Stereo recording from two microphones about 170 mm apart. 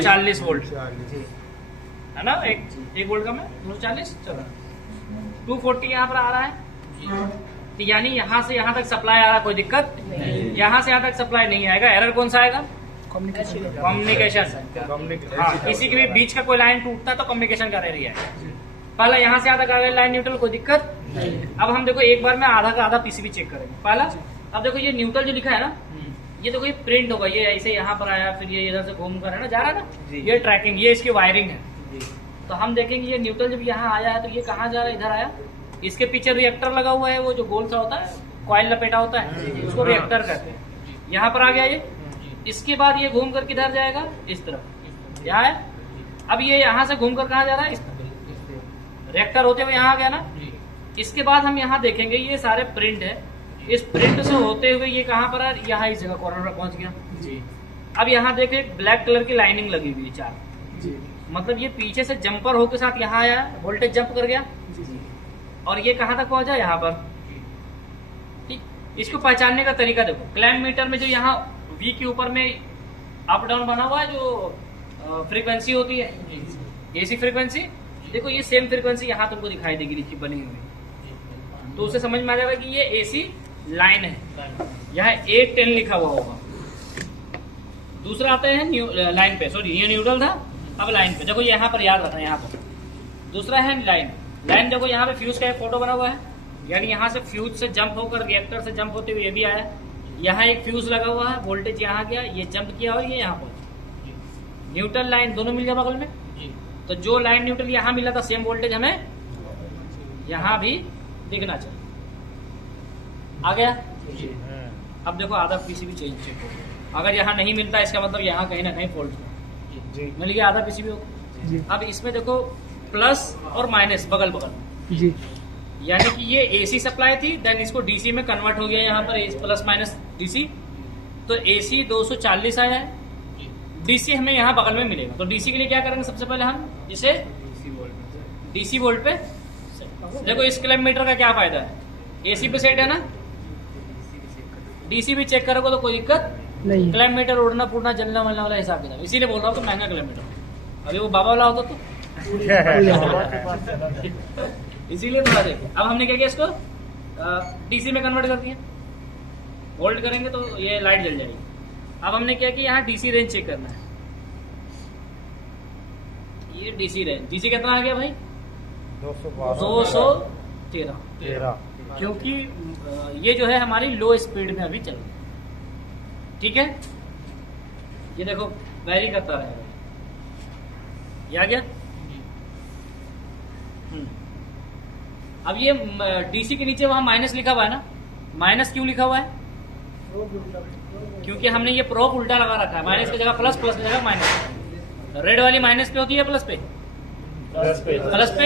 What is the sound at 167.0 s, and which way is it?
Speech, 30° left (ahead or behind).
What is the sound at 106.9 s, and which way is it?
A man's voice, 30° left (ahead or behind).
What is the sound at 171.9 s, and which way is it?
A man's voice, 25° left (ahead or behind).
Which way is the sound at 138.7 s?
30° left (ahead or behind).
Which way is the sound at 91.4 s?
40° left (ahead or behind).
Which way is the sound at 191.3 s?
30° left (ahead or behind).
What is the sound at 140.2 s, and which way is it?
A man's voice, 30° left (ahead or behind).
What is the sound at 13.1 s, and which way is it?
Speech, 90° right.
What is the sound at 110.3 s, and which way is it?
A woman's voice, 25° left (ahead or behind).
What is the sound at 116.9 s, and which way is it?
A woman's voice, 25° left (ahead or behind).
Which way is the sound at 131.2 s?
30° left (ahead or behind).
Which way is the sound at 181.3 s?
25° left (ahead or behind).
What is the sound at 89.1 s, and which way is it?
A man's voice, 30° left (ahead or behind).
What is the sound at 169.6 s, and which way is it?
Speech, 30° left (ahead or behind).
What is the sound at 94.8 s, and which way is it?
A man's voice, 20° left (ahead or behind).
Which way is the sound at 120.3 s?
25° left (ahead or behind).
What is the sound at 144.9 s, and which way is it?
A man's voice, 30° left (ahead or behind).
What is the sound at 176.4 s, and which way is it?
Speech, 25° left (ahead or behind).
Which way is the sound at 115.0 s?
30° left (ahead or behind).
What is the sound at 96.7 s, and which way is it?
A man's voice, 20° left (ahead or behind).